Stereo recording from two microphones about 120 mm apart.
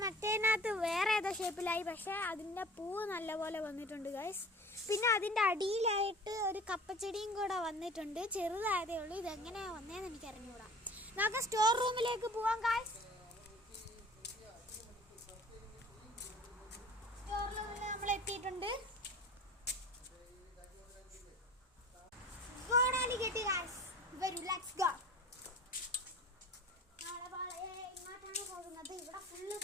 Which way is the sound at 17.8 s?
90° right.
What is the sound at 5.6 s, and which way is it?
A child's voice, 60° right (ahead or behind).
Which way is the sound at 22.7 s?
25° right (ahead or behind).